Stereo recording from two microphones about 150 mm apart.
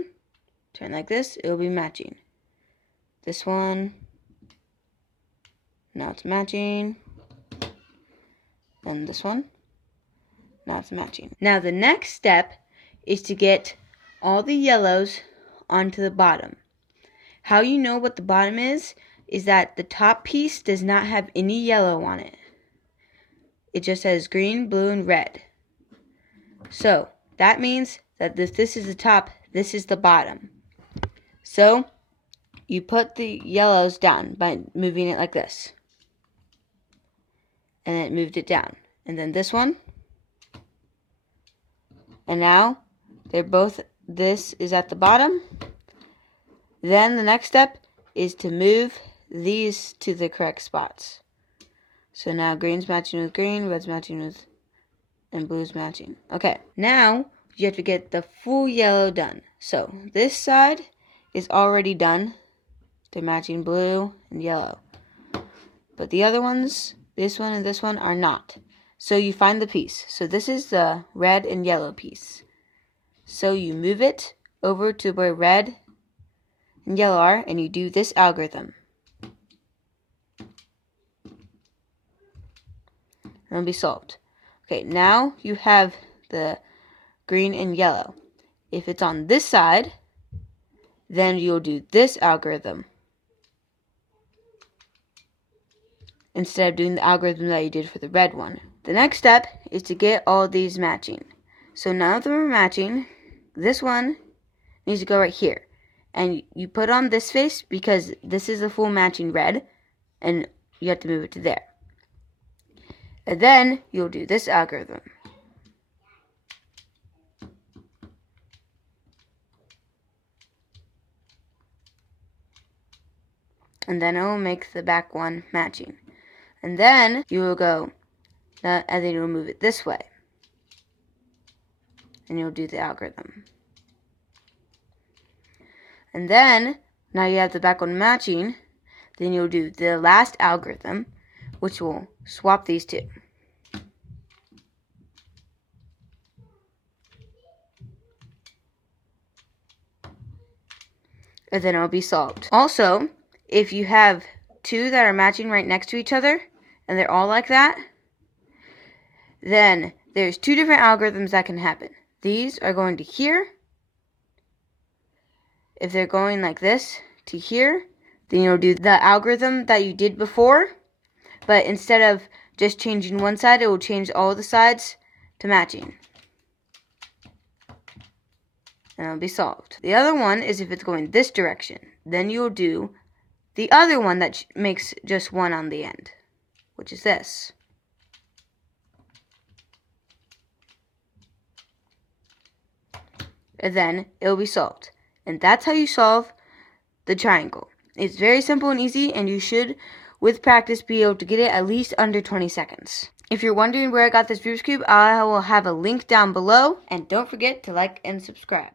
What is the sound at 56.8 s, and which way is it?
A woman's voice, 90° left.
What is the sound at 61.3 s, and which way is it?
Speech, 45° left (ahead or behind).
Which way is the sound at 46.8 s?
40° left (ahead or behind).